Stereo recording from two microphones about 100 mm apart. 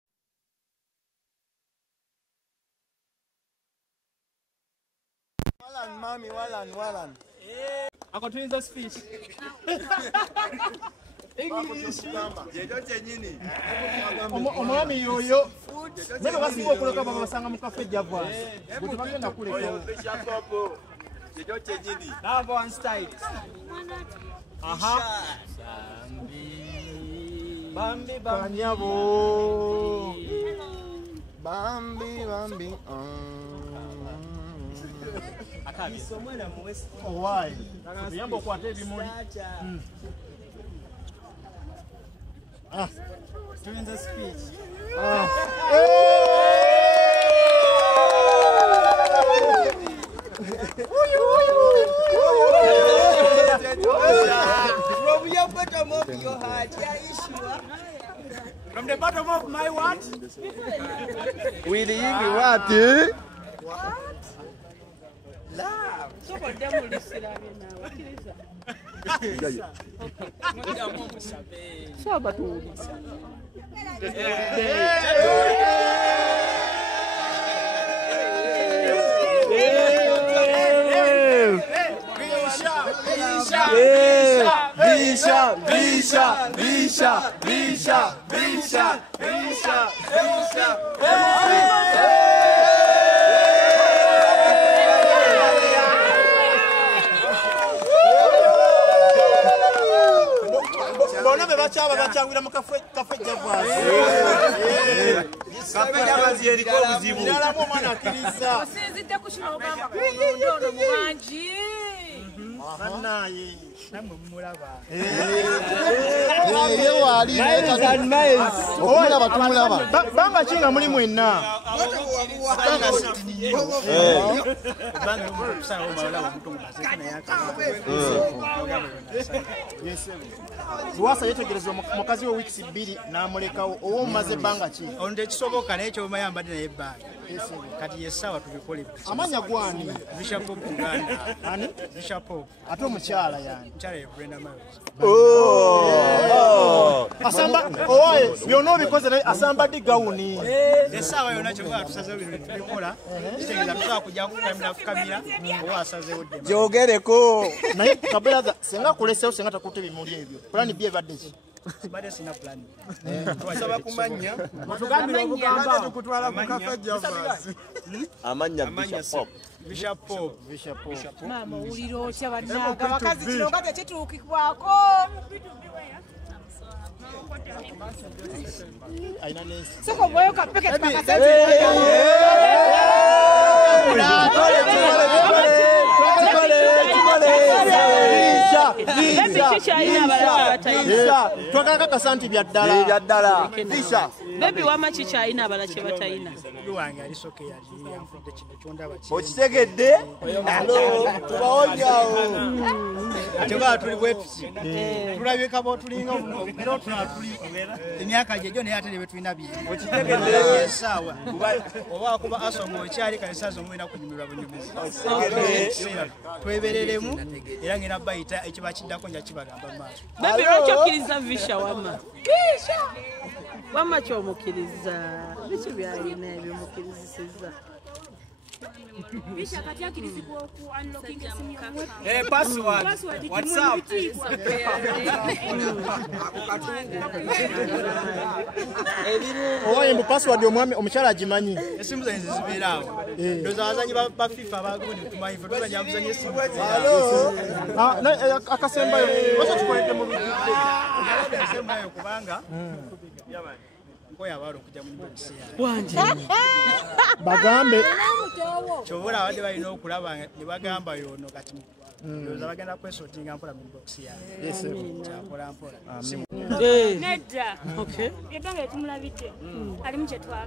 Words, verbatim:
Walan, mommy, walan, walan. Hey. I got Jesus fish. English. Omwami yoyo. Nebe basibo okuloka baba basanga mu cafe Java. Buti bagenda kuleka. Jejo chenyini. Nabo on style. Aha. Bambi. Bambi banyabo. Bambi Bambi. Akabi. Oh why? Yambo kwate bimuli. Ah. During the speech. Ah. From your bottom of your heart, yeah, Yeshua. From the bottom of my what? With the what? What? Love. So for them will listen now. What is that? So about who? Bisha, Bisha, Bisha, Bisha, Bisha, Bisha, Bisha. Bona me bachaba bachangwira mu cafe cafe Java. Eh. Cafe Java ziri ko buzibu. Ndala mo mwana kirisa. Sinzite kushira obamba ko ndono mubanji. Banaye. Namwe mulaba. Eh. Eh wali neka nice. Okumulaba tumulaba. Banga chinga muli mwenna. Eh. Banga sawo malaba mutungu bazekana yakaba. Yes. Wasa yetegerezo mukazi wo weeks bbiri namulekawo owo maze banga ki onde kisoboka n'ekyo mayamba dina ebanga kati yesawa tubikole amanya gwani Bishop Uganda ani Bishop ate omukyala yani mukyala ye Brenda Miles oh asamba owaye byono bikoze naye asamba di gawuni yesawa yona kyo batusaze bikola kitegeza tusa kujja kukamira kukamira owa asaze wodde jogereko naye kabela senga kuleseo senga takute bimuli ebyo plan B evadde bade sina plan eh twasaba kumanya mutugambira okugamba okutwala ku cafe Java amanya Bishop Bishop Pop Bishop Pop mama uliro kya banaga bakazi kino ngate kituukibwako aina nesi soko boyo ka peke pakasa twakaka kasanti byaddala byaddala Bisha baby wama chicha ina balache batayina luwanga lisoke ya yamfudde kino kyonda bachi okitegedde tubaonyaawo kyaba tuli bwetuki tulabye kabo tulinga obiro tunatuli emyaka jejo ne yatele betulina bye okitegedde sawa oba kuba asongo kyali kalisazo mwina kunyumirwa bunyumizi twebereremu era ngina bayita ekiba kiddako nja kibagamba maaso baby rochokiriza Bisha wama Bisha wama kyomukiriza bichi byalina ebyo mukirizisiza Bisha kati yakirizibwa ku unlocking simu eh password WhatsApp oye mbu password omwami omukyala agimanyi esimu zange zibirawo ndoza bazanyi ba FIFA bagundi tumanyi foto zanyi bazanyi esimu halo ah na akasembayo wasa tukoyete mu akasembayo kubanga yamani koya baro kujja mu nyumba wanje bagambe chobora wade balina okulaba ne bagamba yono kati ndoza bagenda kwesotinga mpola mu box ya yes mpola mpola eh nedda okay yebanga tumulabite ali mu chetwa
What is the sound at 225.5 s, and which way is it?
Speech, 45° right (ahead or behind).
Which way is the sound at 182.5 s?
45° left (ahead or behind).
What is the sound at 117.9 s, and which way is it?
A man's voice, 20° left (ahead or behind).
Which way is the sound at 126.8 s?
40° right (ahead or behind).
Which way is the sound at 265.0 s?
5° left (ahead or behind).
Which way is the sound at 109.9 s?
40° right (ahead or behind).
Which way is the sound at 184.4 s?
45° left (ahead or behind).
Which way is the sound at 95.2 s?
15° right (ahead or behind).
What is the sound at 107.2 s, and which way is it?
Speech, 25° left (ahead or behind).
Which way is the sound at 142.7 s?
40° left (ahead or behind).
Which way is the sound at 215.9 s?
10° left (ahead or behind).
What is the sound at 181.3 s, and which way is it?
A man's voice, 45° left (ahead or behind).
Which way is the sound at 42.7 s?
50° left (ahead or behind).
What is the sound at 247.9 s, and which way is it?
Speech, 40° left (ahead or behind).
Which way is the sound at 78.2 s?
50° right (ahead or behind).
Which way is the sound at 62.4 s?
45° right (ahead or behind).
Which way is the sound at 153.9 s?
5° left (ahead or behind).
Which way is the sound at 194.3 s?
45° right (ahead or behind).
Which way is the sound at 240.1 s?
45° left (ahead or behind).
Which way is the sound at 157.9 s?
10° left (ahead or behind).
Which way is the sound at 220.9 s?
45° right (ahead or behind).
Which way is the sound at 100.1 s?
30° left (ahead or behind).